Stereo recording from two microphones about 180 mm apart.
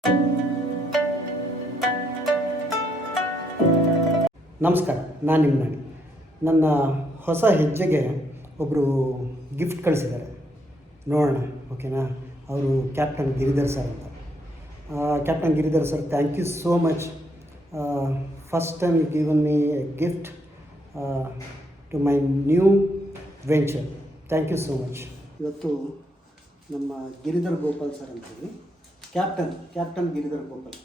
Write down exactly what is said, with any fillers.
ನಮಸ್ಕಾರ, ನಾನು ನಿಮ್ಮ ನಾಡಿ. ನನ್ನ ಹೊಸ ಹೆಜ್ಜೆಗೆ ಒಬ್ಬರು ಗಿಫ್ಟ್ ಕಳಿಸಿದ್ದಾರೆ, ನೋಡೋಣ. ಓಕೆನಾ? ಅವರು ಕ್ಯಾಪ್ಟನ್ ಗಿರಿಧರ್ ಸರ್ ಅಂತ. Captain Giridhar sir, thank you so much. First time you given me A gift to my new venture. Thank you so much. ಇವತ್ತು ನಮ್ಮ ಗಿರಿಧರ್ ಗೋಪಾಲ್ ಸರ್ ಅಂತೇಳಿ, ಕ್ಯಾಪ್ಟನ್ ಕ್ಯಾಪ್ಟನ್ ಗಿರಿಧರ್ ಗೋಪಾಲ್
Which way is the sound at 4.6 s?
10° right (ahead or behind).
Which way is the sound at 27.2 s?
5° left (ahead or behind).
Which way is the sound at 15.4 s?
15° right (ahead or behind).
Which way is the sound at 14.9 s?
15° right (ahead or behind).